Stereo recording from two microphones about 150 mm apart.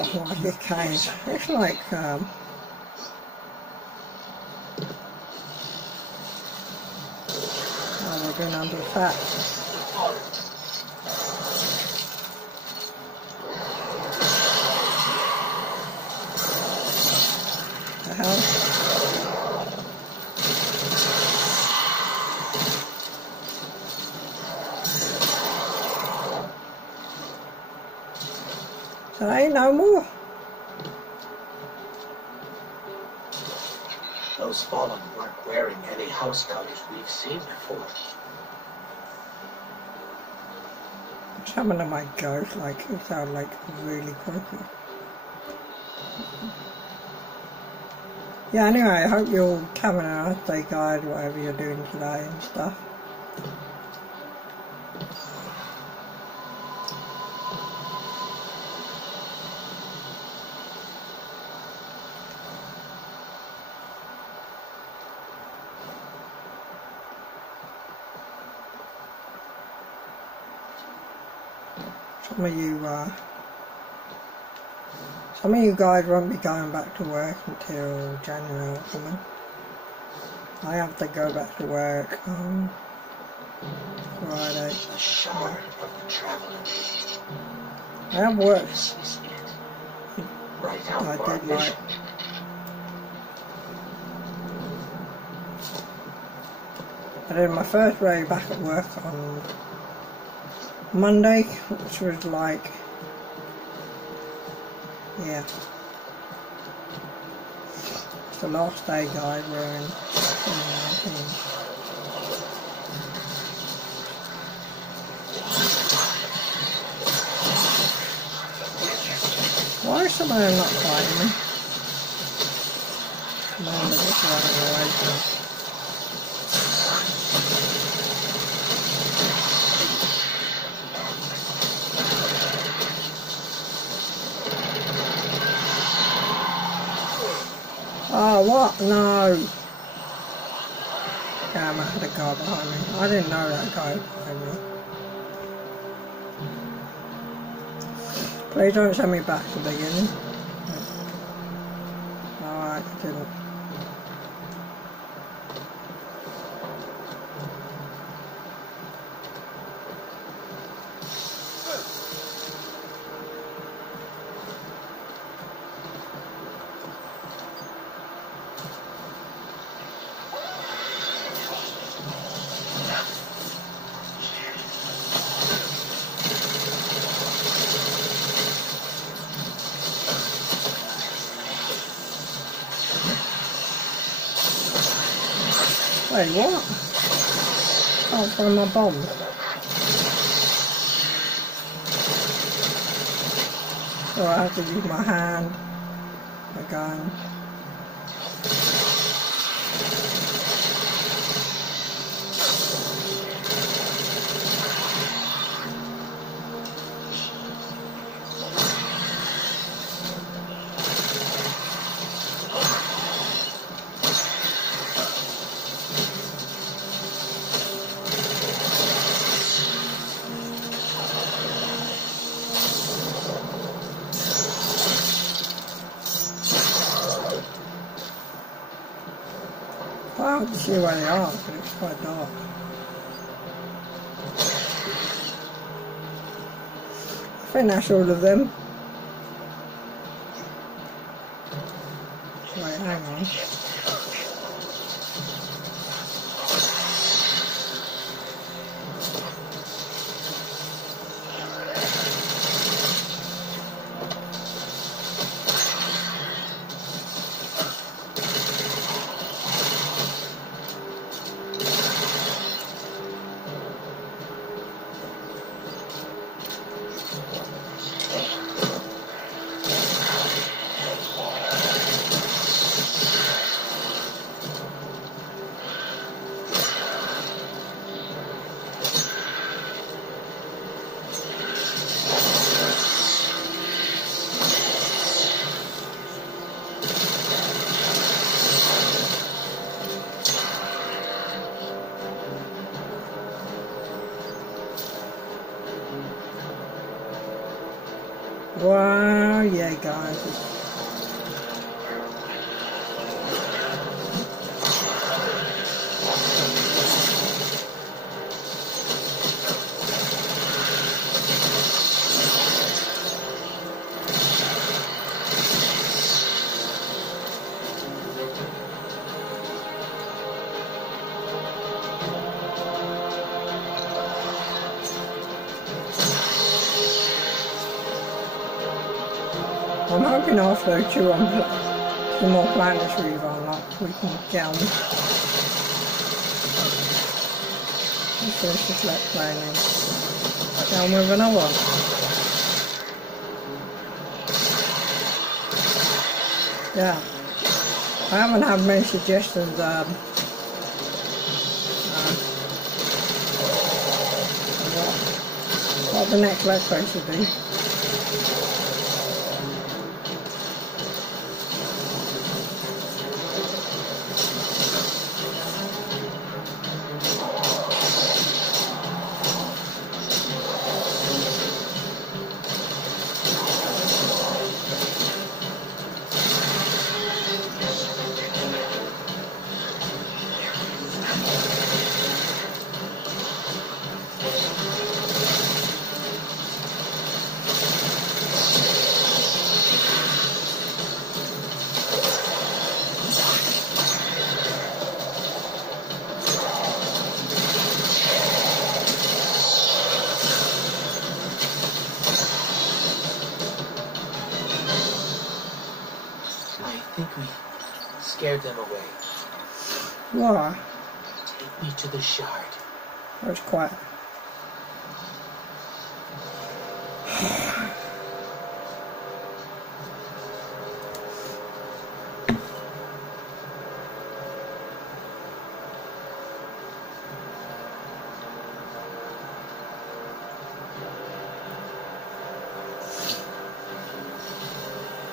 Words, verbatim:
one of the kind. Looks like um, oh, we're going under fat. The hell? Hey, no more. Those fallen weren't wearing any house colors we've seen before. Some of them might go like it sound like really creepy. Yeah, anyway, I hope you're all coming out, stay guide, whatever you're doing today and stuff. Some of you, uh, some of you guys won't be going back to work until January or something. I have to go back to work on Friday. The shard of the traveler. I have work. Right out I did like. I did my first day back at work on Monday, which was like, yeah, it's the last day, guys. We're in twenty nineteen. Why is some of them not fighting me? Man, they're just running away from me. Oh, what? No. Damn, I had a guy behind me. I didn't know that guy behind me. Please don't send me back to the beginning. Alright, it didn't. Wait, what? Oh, it's one of my bombs. So I have to use my hand, my gun. Ah, diceva le altre, guarda. Finish all of them. Right, hang on. Wow, yeah guys. I'm hoping after two on some more Planetary Revolve we can get on. Let's finish this let's play now. Get on with another one. Yeah. I haven't had many suggestions um uh, what, what the next let's play should be. I think we scared them away. Why? Take me to the shard. Oh, it's quiet.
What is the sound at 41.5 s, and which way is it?
Speech, 15° right (ahead or behind).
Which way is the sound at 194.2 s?
15° right (ahead or behind).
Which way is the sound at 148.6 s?
15° right (ahead or behind).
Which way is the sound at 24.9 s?
20° left (ahead or behind).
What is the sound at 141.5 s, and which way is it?
Speech, 15° right (ahead or behind).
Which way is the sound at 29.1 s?
15° right (ahead or behind).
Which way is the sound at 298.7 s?
15° right (ahead or behind).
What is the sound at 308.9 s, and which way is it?
Printer, 20° left (ahead or behind).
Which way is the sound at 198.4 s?
20° left (ahead or behind).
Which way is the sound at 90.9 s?
15° right (ahead or behind).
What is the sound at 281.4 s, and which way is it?
Music, 20° left (ahead or behind).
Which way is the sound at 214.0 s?
20° left (ahead or behind).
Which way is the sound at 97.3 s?
15° right (ahead or behind).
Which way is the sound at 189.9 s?
20° left (ahead or behind).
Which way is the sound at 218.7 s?
20° left (ahead or behind).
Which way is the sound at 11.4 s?
20° left (ahead or behind).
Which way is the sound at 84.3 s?
20° left (ahead or behind).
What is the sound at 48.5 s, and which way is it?
Speech, 15° right (ahead or behind).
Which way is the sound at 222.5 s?
20° left (ahead or behind).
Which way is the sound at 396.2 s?
20° left (ahead or behind).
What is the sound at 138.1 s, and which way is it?
Speech, 10° right (ahead or behind).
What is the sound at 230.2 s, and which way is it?
Speech, 15° right (ahead or behind).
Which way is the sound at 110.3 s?
20° left (ahead or behind).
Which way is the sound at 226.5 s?
20° left (ahead or behind).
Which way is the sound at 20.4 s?
20° left (ahead or behind).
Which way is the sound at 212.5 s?
20° left (ahead or behind).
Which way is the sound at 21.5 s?
20° left (ahead or behind).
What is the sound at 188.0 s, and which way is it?
Speech, 20° left (ahead or behind).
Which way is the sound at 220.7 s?
20° left (ahead or behind).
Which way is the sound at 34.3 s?
20° left (ahead or behind).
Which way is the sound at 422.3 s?
90° left.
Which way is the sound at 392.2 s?
20° left (ahead or behind).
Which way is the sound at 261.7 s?
20° left (ahead or behind).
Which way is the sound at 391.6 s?
20° left (ahead or behind).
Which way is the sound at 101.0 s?
15° right (ahead or behind).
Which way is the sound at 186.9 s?
20° left (ahead or behind).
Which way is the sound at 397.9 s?
20° left (ahead or behind).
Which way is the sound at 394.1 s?
20° left (ahead or behind).